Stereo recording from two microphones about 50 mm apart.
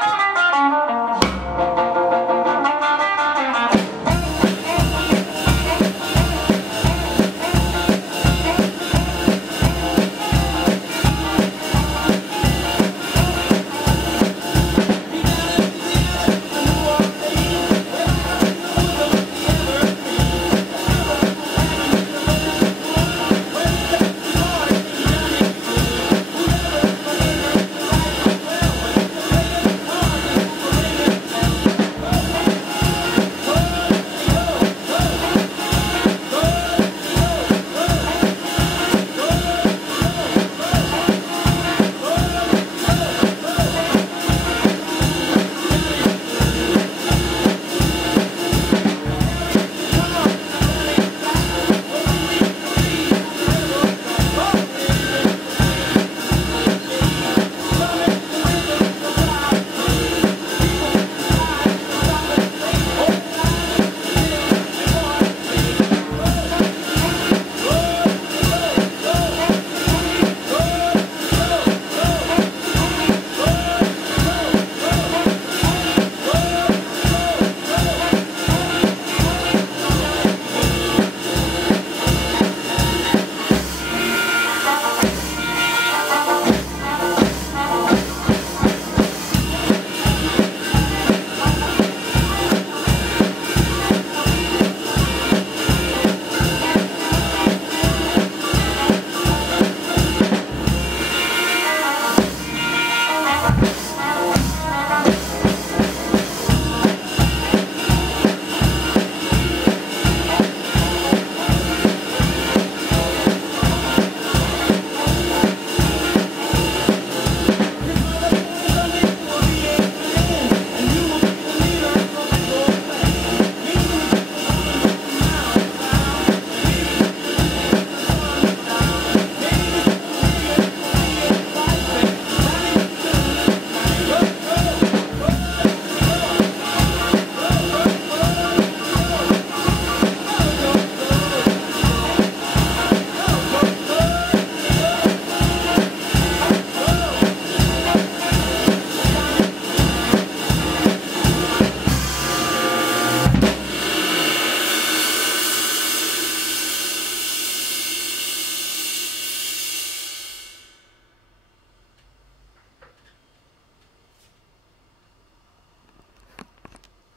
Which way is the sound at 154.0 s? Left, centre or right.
Centre.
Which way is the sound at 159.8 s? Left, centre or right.
Centre.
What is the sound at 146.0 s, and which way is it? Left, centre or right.
Music, centre.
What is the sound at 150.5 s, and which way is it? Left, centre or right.
Music, centre.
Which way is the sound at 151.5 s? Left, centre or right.
Centre.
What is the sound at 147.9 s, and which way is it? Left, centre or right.
Drum, centre.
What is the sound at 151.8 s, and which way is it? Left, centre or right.
Music, centre.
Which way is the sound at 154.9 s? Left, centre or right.
Centre.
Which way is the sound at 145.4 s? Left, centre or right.
Centre.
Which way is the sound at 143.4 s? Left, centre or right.
Centre.